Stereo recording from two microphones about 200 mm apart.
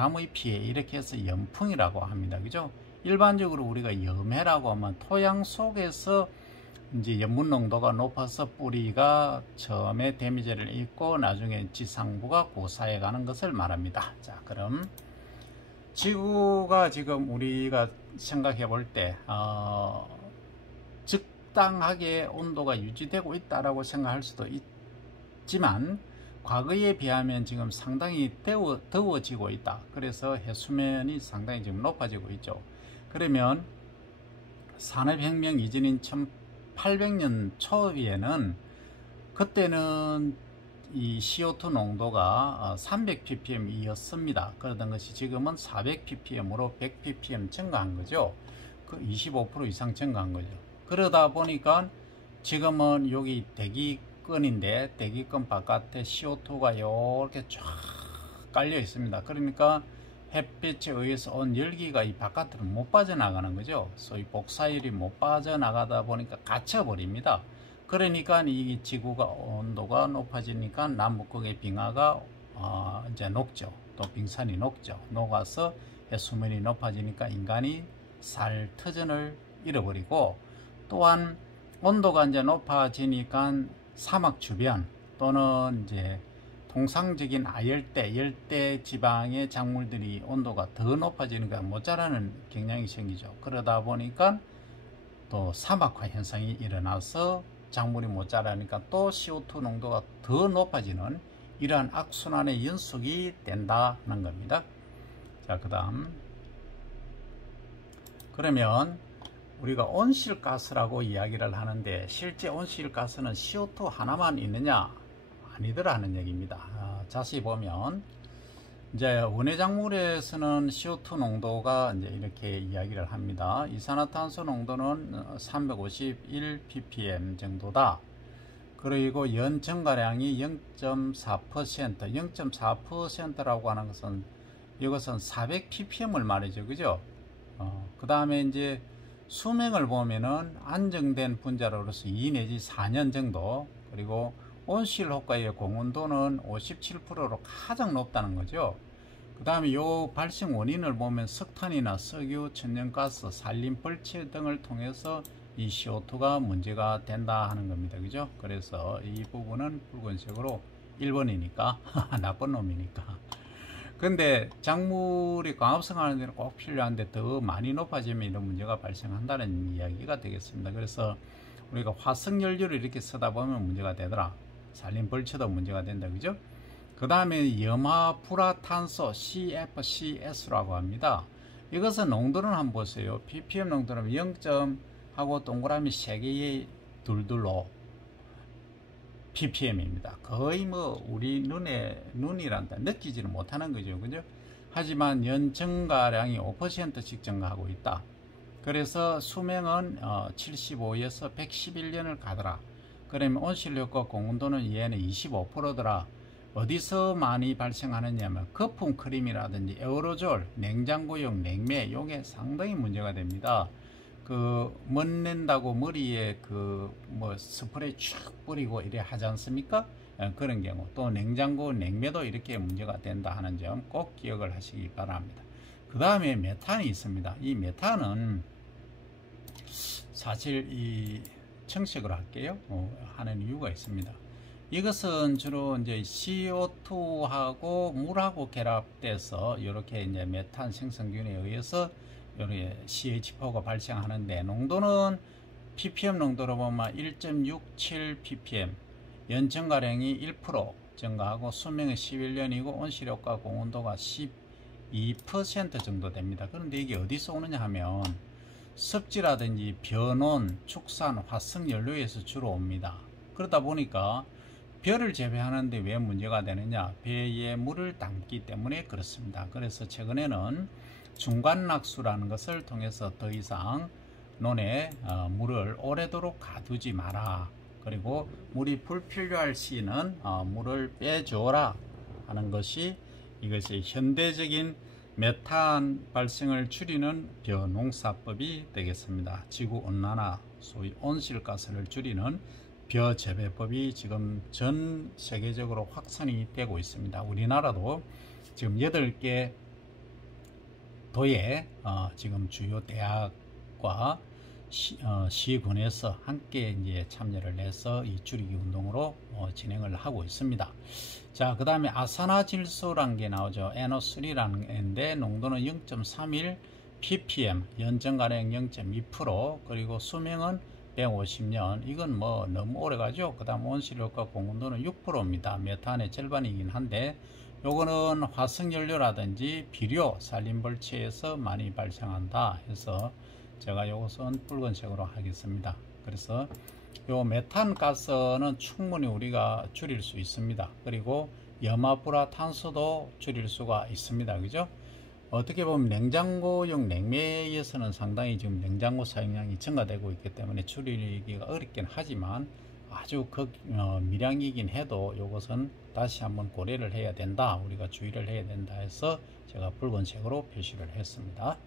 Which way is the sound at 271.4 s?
30° left (ahead or behind).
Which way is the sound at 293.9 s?
25° left (ahead or behind).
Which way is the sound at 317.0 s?
30° left (ahead or behind).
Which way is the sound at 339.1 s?
30° left (ahead or behind).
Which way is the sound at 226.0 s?
30° left (ahead or behind).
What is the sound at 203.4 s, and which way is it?
Speech, 25° left (ahead or behind).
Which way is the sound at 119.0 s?
25° left (ahead or behind).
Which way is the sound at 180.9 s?
25° left (ahead or behind).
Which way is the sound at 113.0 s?
10° left (ahead or behind).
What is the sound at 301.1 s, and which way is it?
A man's voice, 30° left (ahead or behind).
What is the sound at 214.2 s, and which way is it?
Speech, 25° left (ahead or behind).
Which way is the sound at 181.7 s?
25° left (ahead or behind).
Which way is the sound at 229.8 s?
30° left (ahead or behind).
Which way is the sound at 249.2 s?
25° left (ahead or behind).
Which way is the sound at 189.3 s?
25° left (ahead or behind).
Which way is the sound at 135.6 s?
25° left (ahead or behind).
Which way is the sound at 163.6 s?
25° left (ahead or behind).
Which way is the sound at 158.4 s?
25° left (ahead or behind).